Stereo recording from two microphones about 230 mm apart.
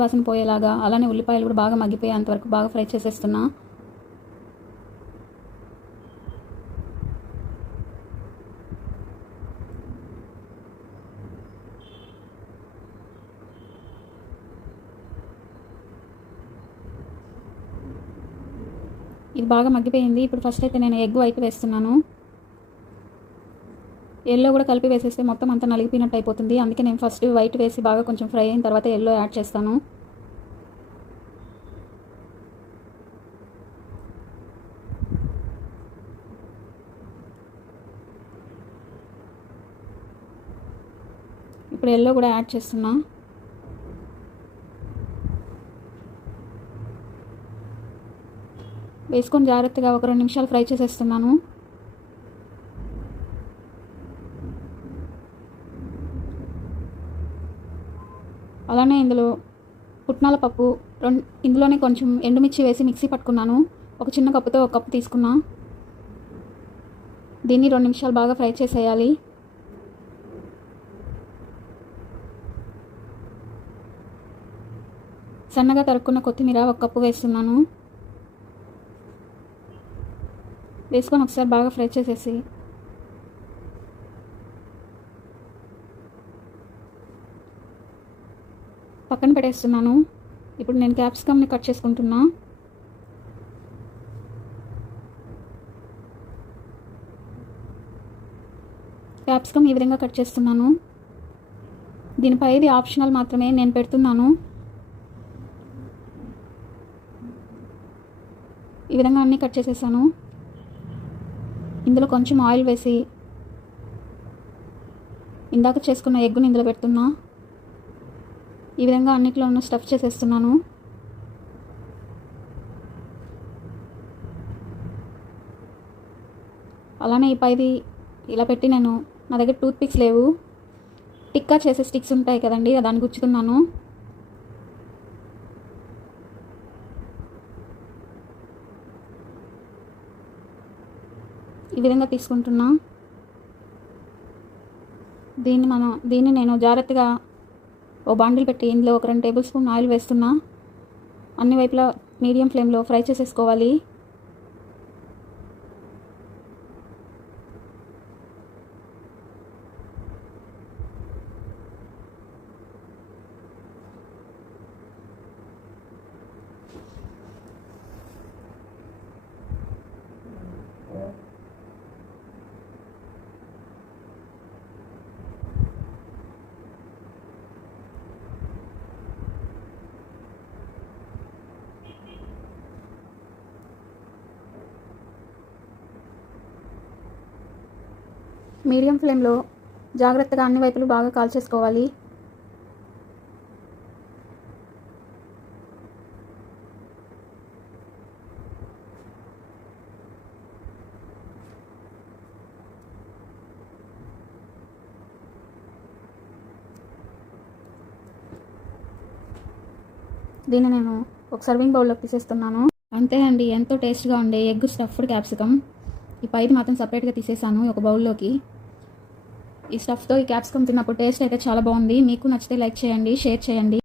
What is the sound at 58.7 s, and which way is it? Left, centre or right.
A woman's voice, left.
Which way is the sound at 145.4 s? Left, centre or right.
Centre.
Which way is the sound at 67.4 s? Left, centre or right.
Centre.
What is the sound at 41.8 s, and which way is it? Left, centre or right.
A woman's voice, left.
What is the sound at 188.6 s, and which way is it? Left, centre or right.
A woman's voice, centre.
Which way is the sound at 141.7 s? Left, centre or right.
Left.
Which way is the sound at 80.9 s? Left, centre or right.
Left.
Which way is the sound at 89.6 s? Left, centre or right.
Left.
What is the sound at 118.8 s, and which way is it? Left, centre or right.
A woman's voice, left.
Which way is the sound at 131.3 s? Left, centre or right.
Left.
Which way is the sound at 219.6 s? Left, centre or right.
Left.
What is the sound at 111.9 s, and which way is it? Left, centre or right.
A woman's voice, centre.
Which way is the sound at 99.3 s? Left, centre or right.
Left.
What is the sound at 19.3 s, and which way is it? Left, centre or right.
A woman's voice, left.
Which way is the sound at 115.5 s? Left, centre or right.
Left.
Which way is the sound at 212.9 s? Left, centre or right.
Left.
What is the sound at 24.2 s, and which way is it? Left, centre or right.
A woman's voice, left.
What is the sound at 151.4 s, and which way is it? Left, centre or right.
A woman's voice, left.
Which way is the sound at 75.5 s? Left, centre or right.
Left.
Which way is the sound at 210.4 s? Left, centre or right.
Centre.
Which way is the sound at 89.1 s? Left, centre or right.
Left.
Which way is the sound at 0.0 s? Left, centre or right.
Left.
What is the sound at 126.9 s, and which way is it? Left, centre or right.
A woman's voice, left.